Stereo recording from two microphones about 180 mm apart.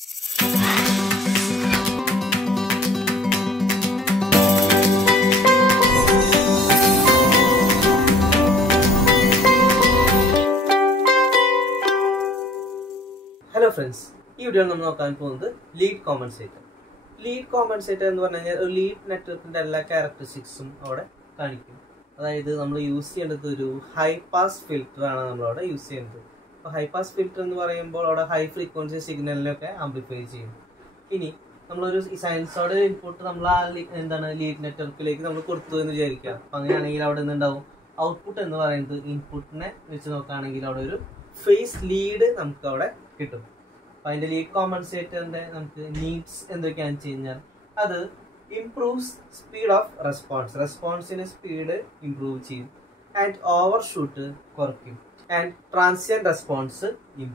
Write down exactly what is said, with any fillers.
Hello friends, this video we will see lead compensator. Lead compensator is a lead network characteristics. That is, we use a high pass filter. Use a high pass filter is a high frequency signal amplify. Now, we have science input lead network. We have output input phase lead. Find the lead compensator needs and the can change. That improves speed of response. Response in speed improve and overshoot correcting and transient response improve.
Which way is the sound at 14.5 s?
20° right (ahead or behind).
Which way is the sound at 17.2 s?
20° right (ahead or behind).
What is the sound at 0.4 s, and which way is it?
Music, centre (ahead or behind).